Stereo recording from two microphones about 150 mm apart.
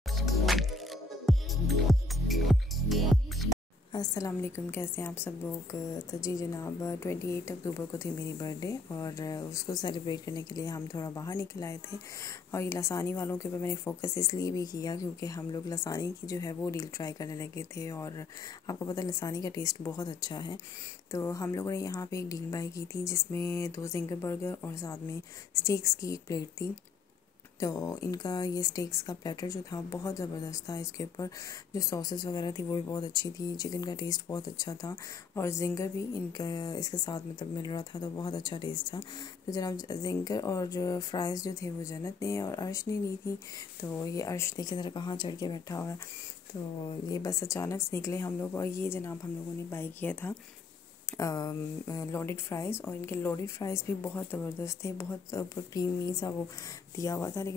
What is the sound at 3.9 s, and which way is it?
A woman's voice, 25° left (ahead or behind).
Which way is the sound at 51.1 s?
25° left (ahead or behind).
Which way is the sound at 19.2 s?
25° left (ahead or behind).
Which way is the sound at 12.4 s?
20° left (ahead or behind).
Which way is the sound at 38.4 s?
30° left (ahead or behind).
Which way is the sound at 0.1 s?
Centre (ahead or behind).